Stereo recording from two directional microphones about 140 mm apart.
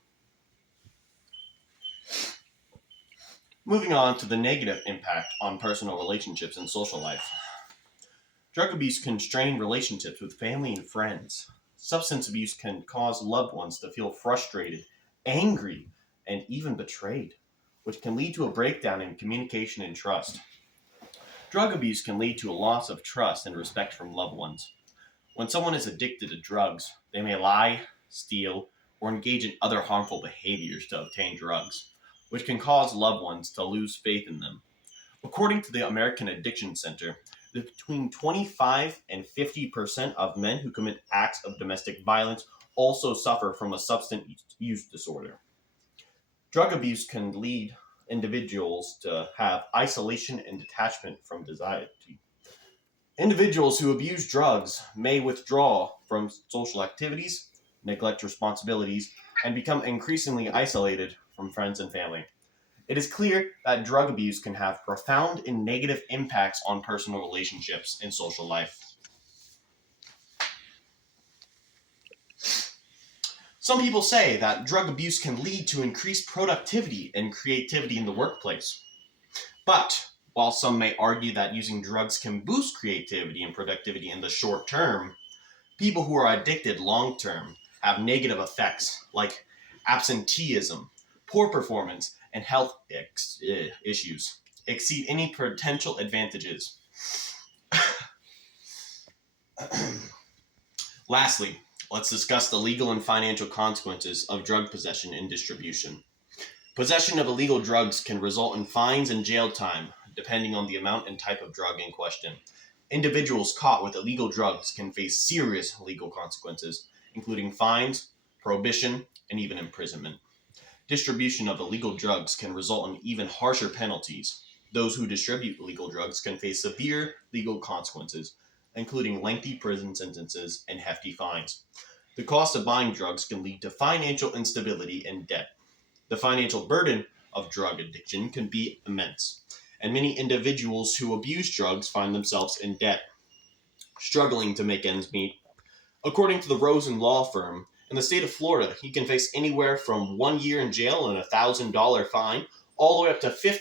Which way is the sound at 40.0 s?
20° left (ahead or behind).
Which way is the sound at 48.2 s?
15° left (ahead or behind).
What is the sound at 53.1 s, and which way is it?
Speech, 30° left (ahead or behind).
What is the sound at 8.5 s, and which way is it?
Speech, 35° left (ahead or behind).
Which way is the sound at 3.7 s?
30° left (ahead or behind).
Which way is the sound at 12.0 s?
25° left (ahead or behind).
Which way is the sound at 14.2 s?
15° left (ahead or behind).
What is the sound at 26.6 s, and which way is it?
Speech, 30° left (ahead or behind).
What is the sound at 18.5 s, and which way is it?
Speech, 30° left (ahead or behind).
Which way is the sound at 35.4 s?
30° left (ahead or behind).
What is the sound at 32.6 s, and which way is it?
Speech, 30° left (ahead or behind).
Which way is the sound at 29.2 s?
30° left (ahead or behind).